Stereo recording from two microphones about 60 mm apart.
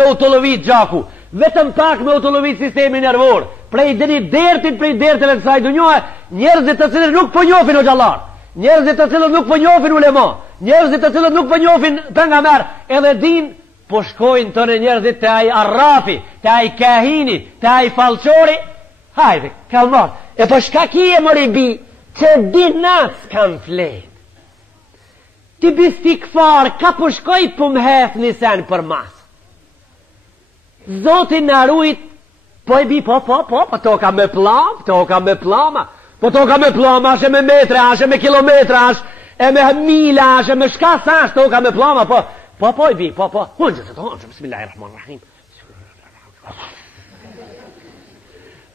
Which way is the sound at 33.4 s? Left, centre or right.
Right.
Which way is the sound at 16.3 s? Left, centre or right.
Right.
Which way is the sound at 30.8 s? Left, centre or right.
Right.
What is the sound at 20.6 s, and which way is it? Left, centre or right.
A man's voice, right.